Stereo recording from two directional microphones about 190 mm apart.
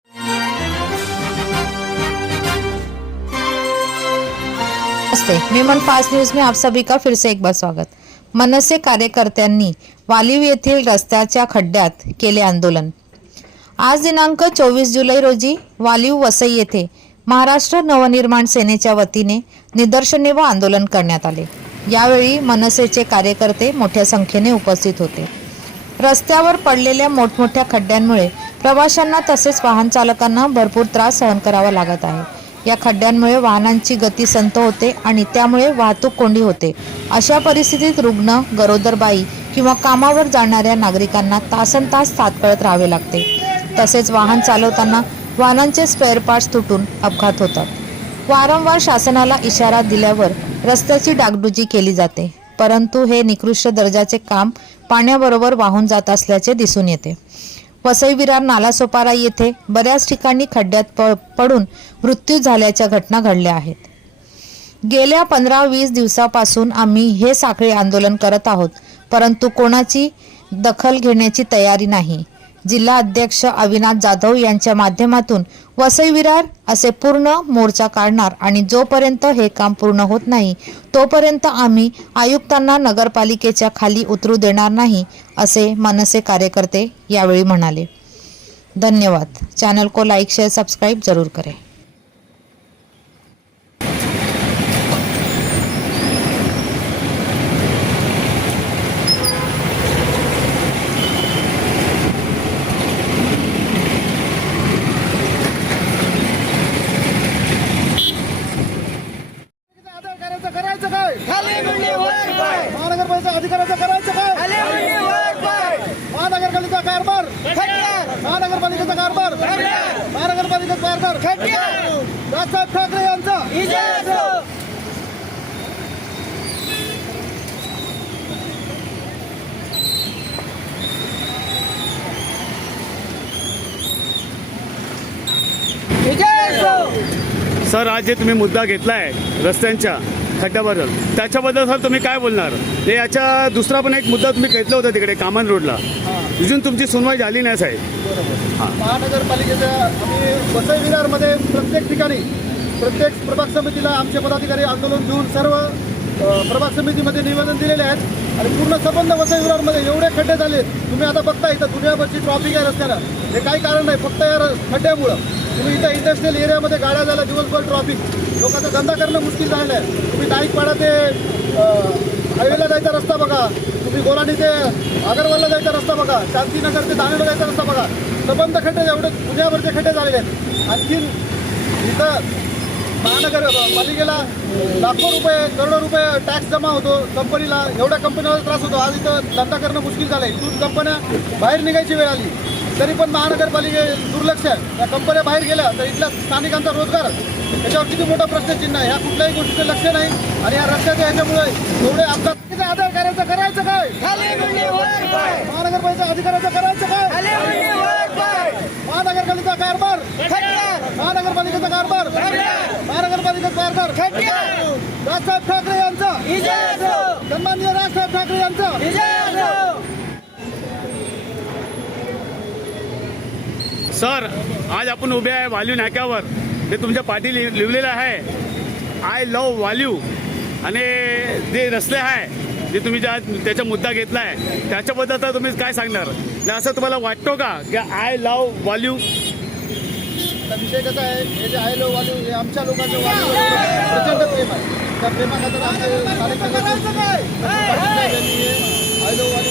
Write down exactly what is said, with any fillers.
Memon fast news में आप सभी का फिर से एक बार स्वागत। मनसे कार्यकर्त्यांनी वालीव येथील रस्त्याच्या खड्ड्यात केले आंदोलन। आज दिनांक चोवीस जुलै रोजी वालीव वसई येथे महाराष्ट्र नवनिर्माण सेनेच्या वतीने निदर्शने व आंदोलन करण्यात आले। यावेळी मनसेचे कार्यकर्ते मोठ्या संख्येने उपस्थित होते। रस्त्यावर पडलेल्या मोठमोठ्या खड्ड्यांमुळे प्रवाशांना तसेच वाहन चालकांना भरपूर त्रास सहन करावा लागत आहे। या खड्ड्यांमुळे वाहनांची गती संत होते आणि त्यामुळे वाहतूक कोंडी होते। अशा परिस्थितीत रुग्ण, गरोदर बाई किंवा कामावर जाणाऱ्या नागरिकांना तासनतास ताटकळत राहावे लागते। तसेच वाहन चालवताना वाहनांचे स्पेअर पार्ट्स तुटून अपघात होतात। वारंवार शासनाला इशारा दिल्यावर रस्त्याची डागडुजी केली जाते, परंतु हे निकृष्ट दर्जाचे काम पाण्याबरोबर वाहून जात असल्याचे दिसून येते। वसई विरार नालासोपारा येथे बऱ्याच ठिकाणी खड्ड्यात पडून मृत्यू झाल्याच्या घटना घडल्या आहेत। गेल्या पंधरा वीस दिवसापासून आम्ही हे साखळी आंदोलन करत आहोत, परंतु कोणाची दखल घेण्याची तयारी नाही। जिल्हा अध्यक्ष अविनाश जाधव यांच्या माध्यमातून वसई विरार असे पूर्ण मोर्चा काढणार आणि जोपर्यंत हे काम पूर्ण होत नाही तोपर्यंत आम्ही आयुक्तांना नगरपालिकेच्या खाली उतरू देणार नाही, असे मनसे कार्यकर्ते यावेळी म्हणाले। धन्यवाद। चैनल को लाइक शेयर सब्सक्राइब जरूर करें। अधिकाराचं करायचं काय? महानगरपालिका कारभार, महानगरपालिकेचा कारभार, महानगरपालिकेचा कारभार राजसाहेब ठाकरे यांचा सर, आज जे तुम्ही मुद्दा घेतलाय रस्त्यांच्या खड्ड्याबद्दल, त्याच्याबद्दल सर तुम्ही काय बोलणार? ते याच्या दुसरा पण एक मुद्दा तुम्ही घेतला होता तिकडे कामन रोडला, अजून तुमची सुनवाई झाली नाही साहेब। बरोबर। महानगरपालिकेच्या आम्ही वसई विरारमध्ये प्रत्येक ठिकाणी प्रत्येक प्रभाग समितीला आमचे पदाधिकारी आंदोलन देऊन सर्व प्रभाग समितीमध्ये निवेदन दिलेले आहेत आणि पूर्ण संबंध वसई विरारमध्ये एवढे खड्डे झाले, तुम्ही आता बघताय इथं दुनियाभरची ट्रॉफिक आहे रस्त्याला। हे काही कारण नाही, फक्त या खड्ड्यामुळं तुम्ही इथं इंडस्ट्रियल एरियामध्ये गाड्या झाल्या, दिवसभर ट्रॉफिक, लोकांचा धंदा करणं मुश्किल झालं आहे। तुम्ही नाईकपाडा ते हायवेला जायचा रस्ता बघा, तुम्ही गोराणी ते आगरवालला जायचा रस्ता बघा, शांतीनगर ते धानेला जायचा रस्ता बघा, संबंध खड्डे एवढे दुनियाभरचे खड्डे झालेले आहेत। आणखीन इथं महानगरपालिकेला लाखो रुपये करोडो रुपये टॅक्स जमा होतो कंपनीला, एवढ्या कंपनीला त्रास होतो। आज इथं धंदा करणं मुश्किल झालं आहे। इथून कंपन्या बाहेर निघायची वेळ आली तरी पण महानगरपालिके दुर्लक्ष आहे। त्या कंपन्या बाहेर गेल्या तर इथल्या स्थानिकांचा रोजगार याच्यावर किती मोठा प्रश्नचिन्ह आहे। ह्या कुठल्याही गोष्टीचं लक्ष नाही आणि या रस्त्याच्या ह्याच्यामुळे एवढे अपघात आधार करायचं करायचं काय? महानगरपालिका अधिकाराचं करायचं काय? महानगरपालिका कारभार, महानगरपालिकेचा कारभार, महानगरपालिकेचा कारभार राजसाहेब ठाकरे यांचा, सन्माननीय राजसाहेब ठाकरे यांचा। सर, आज आपण उभे आहे वालीव नाक्यावर, ते तुमच्या पाठी लिहिलेलं आहे आय लव्ह वालीव, आणि जे रस्ते आहे जे तुम्ही ज्या त्याचा मुद्दा घेतला आहे त्याच्याबद्दल तर तुम्ही काय सांगणार? असं तुम्हाला वाटतो का की आय लव्ह वालीव? विषय कसा आहे, हे जे आय लव्ह वालीव हे आमच्या लोकांचं वालीव प्रचंड प्रेम आहे। त्या प्रेमाखातर आमचे स्थानिक आय लव्ह वालीव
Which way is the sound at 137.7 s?
5° right (ahead or behind).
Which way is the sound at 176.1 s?
10° right (ahead or behind).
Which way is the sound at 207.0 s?
10° left (ahead or behind).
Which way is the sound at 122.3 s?
10° right (ahead or behind).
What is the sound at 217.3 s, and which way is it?
Speech, 15° right (ahead or behind).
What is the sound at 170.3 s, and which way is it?
Speech, 10° right (ahead or behind).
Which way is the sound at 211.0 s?
10° right (ahead or behind).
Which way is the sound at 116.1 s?
10° right (ahead or behind).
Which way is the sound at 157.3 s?
10° right (ahead or behind).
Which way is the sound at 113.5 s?
15° right (ahead or behind).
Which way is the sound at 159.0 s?
10° right (ahead or behind).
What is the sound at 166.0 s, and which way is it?
Speech, 10° right (ahead or behind).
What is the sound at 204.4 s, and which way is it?
Vehicle, 20° left (ahead or behind).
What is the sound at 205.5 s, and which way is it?
Speech, 15° right (ahead or behind).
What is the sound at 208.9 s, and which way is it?
A man's voice, 10° right (ahead or behind).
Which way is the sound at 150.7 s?
10° right (ahead or behind).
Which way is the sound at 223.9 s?
5° right (ahead or behind).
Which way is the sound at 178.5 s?
10° right (ahead or behind).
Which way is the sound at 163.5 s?
10° right (ahead or behind).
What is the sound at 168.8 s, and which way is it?
Speech, 10° right (ahead or behind).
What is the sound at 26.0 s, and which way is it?
A woman's voice, 20° right (ahead or behind).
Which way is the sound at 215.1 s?
10° right (ahead or behind).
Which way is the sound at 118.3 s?
10° right (ahead or behind).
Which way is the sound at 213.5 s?
5° right (ahead or behind).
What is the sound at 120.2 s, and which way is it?
Vehicle, 5° right (ahead or behind).